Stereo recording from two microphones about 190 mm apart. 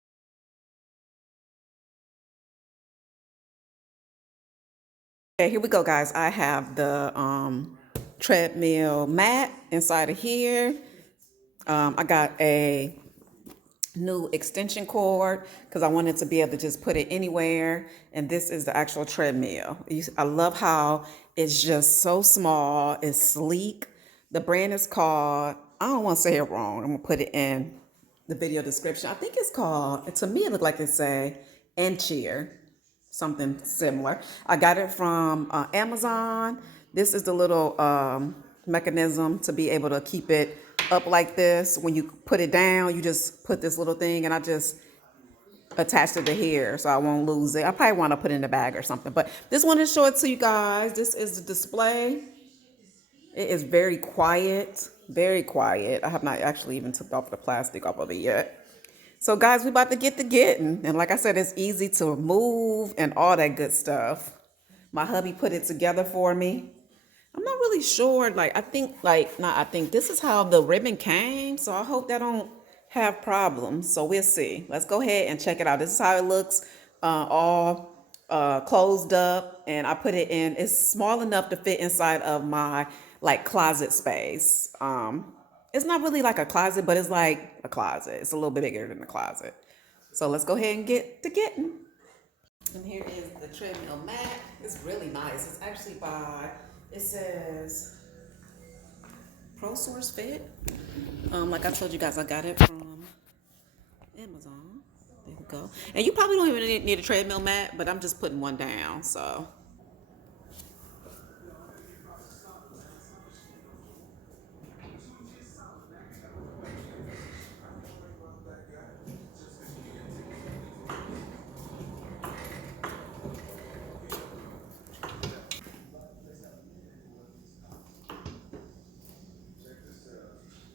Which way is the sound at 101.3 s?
50° right (ahead or behind).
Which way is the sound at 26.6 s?
10° right (ahead or behind).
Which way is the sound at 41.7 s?
15° left (ahead or behind).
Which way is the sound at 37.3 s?
20° right (ahead or behind).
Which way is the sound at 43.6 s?
15° left (ahead or behind).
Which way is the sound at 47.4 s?
10° right (ahead or behind).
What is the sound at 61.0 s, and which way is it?
A woman's voice, centre (ahead or behind).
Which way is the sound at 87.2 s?
10° right (ahead or behind).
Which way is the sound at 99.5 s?
50° right (ahead or behind).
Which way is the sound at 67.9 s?
30° right (ahead or behind).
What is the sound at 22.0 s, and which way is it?
A woman's voice, 20° right (ahead or behind).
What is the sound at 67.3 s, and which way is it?
Speech, centre (ahead or behind).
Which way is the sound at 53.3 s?
15° left (ahead or behind).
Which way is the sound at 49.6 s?
10° right (ahead or behind).